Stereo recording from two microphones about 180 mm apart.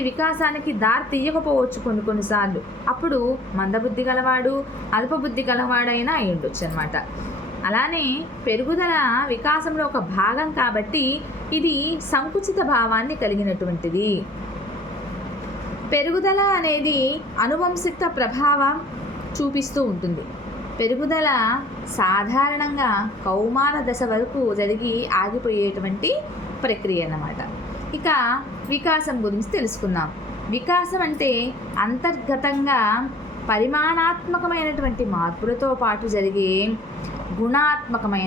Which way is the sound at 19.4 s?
15° left (ahead or behind).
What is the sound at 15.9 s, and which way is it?
A woman's voice, 15° left (ahead or behind).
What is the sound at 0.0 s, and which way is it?
A woman's voice, 10° left (ahead or behind).